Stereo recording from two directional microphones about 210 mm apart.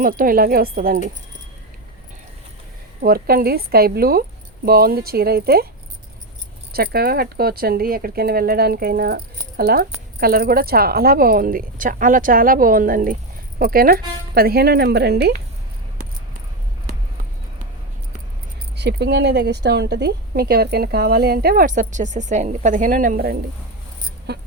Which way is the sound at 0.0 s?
40° right (ahead or behind).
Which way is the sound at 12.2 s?
40° right (ahead or behind).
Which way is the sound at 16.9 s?
40° right (ahead or behind).